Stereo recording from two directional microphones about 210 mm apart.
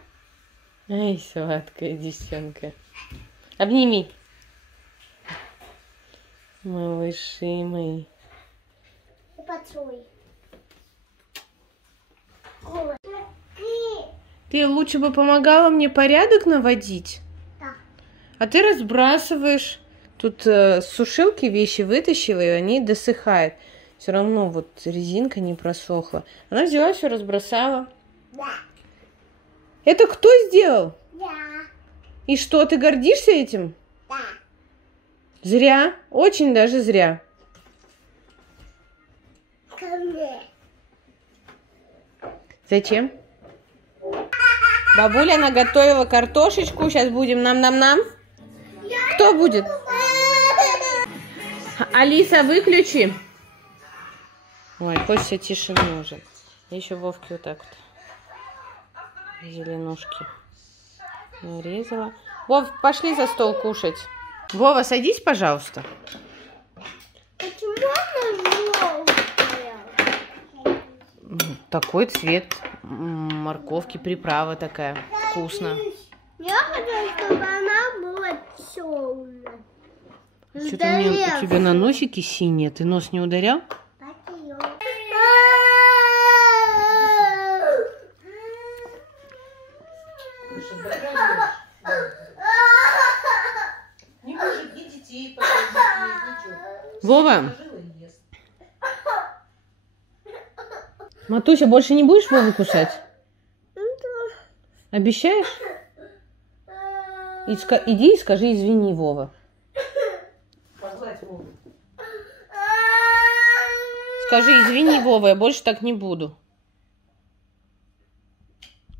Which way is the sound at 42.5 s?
50° right (ahead or behind).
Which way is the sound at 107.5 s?
30° right (ahead or behind).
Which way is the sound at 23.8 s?
50° right (ahead or behind).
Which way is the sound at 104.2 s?
10° right (ahead or behind).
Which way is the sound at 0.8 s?
25° right (ahead or behind).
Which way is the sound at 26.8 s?
20° right (ahead or behind).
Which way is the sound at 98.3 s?
55° right (ahead or behind).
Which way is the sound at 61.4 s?
25° right (ahead or behind).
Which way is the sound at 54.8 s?
45° right (ahead or behind).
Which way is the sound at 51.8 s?
55° right (ahead or behind).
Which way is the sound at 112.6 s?
10° left (ahead or behind).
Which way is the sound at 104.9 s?
30° right (ahead or behind).